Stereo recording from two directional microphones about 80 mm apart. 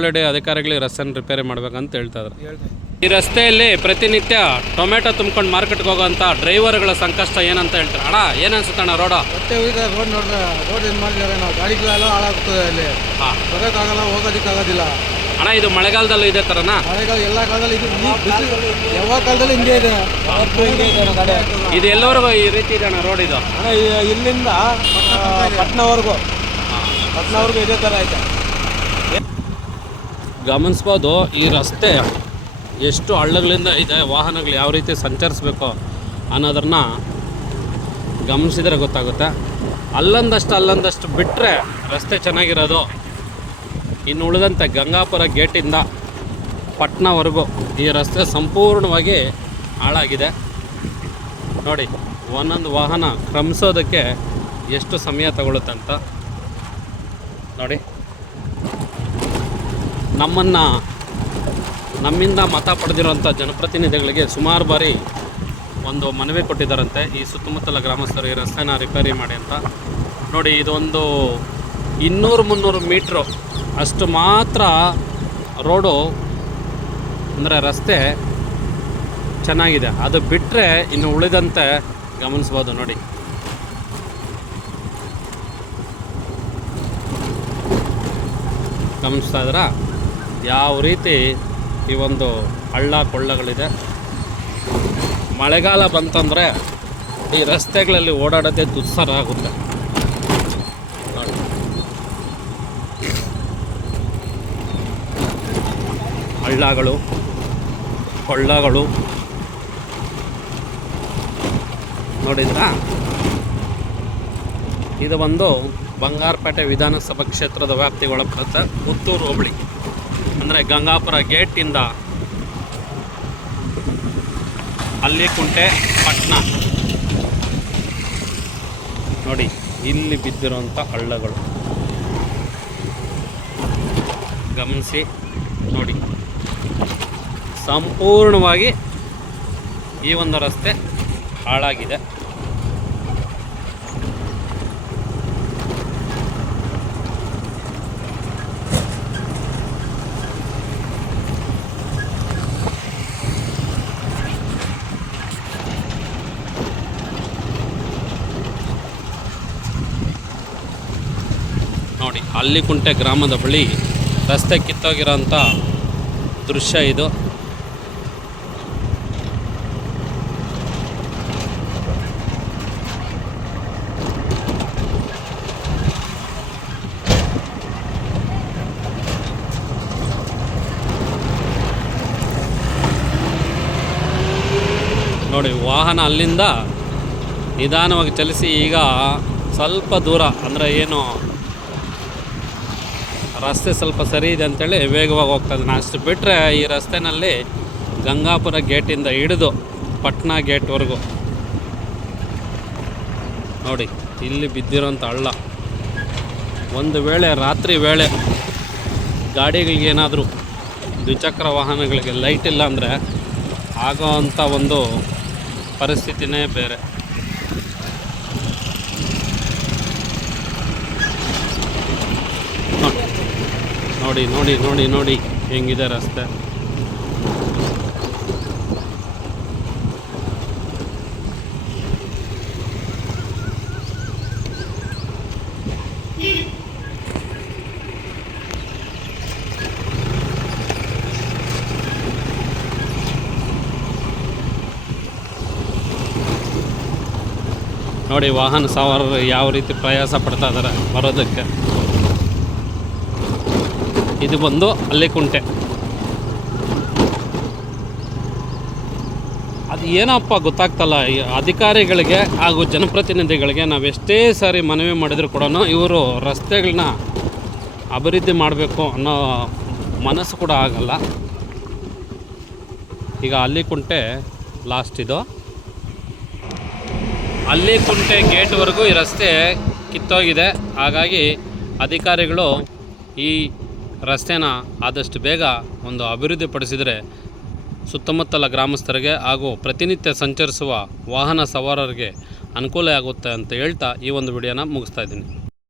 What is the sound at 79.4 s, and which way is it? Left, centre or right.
Speech, left.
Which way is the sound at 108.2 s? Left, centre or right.
Left.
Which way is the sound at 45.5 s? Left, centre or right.
Left.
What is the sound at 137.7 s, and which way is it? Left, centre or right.
Speech, left.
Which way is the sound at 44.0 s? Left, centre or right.
Left.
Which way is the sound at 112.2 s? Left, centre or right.
Left.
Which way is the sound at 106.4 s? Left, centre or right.
Left.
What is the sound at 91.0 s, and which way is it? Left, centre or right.
Speech, left.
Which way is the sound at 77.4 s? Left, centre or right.
Left.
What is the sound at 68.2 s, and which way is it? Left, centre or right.
Speech, left.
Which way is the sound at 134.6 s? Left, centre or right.
Left.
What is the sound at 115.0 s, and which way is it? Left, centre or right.
Speech, left.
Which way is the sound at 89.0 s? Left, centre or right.
Left.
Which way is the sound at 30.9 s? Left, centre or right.
Left.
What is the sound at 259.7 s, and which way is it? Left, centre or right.
Speech, centre.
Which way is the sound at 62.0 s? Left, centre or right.
Left.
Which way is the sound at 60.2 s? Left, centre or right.
Left.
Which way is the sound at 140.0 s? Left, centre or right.
Left.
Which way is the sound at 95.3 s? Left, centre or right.
Left.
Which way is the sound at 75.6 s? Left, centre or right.
Left.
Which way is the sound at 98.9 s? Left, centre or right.
Left.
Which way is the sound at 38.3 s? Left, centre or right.
Left.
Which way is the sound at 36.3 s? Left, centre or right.
Left.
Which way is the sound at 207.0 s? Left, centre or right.
Left.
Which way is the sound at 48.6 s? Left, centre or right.
Left.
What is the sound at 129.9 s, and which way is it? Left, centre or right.
Speech, left.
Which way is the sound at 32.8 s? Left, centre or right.
Left.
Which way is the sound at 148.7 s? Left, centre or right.
Right.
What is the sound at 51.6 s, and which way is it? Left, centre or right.
Speech, left.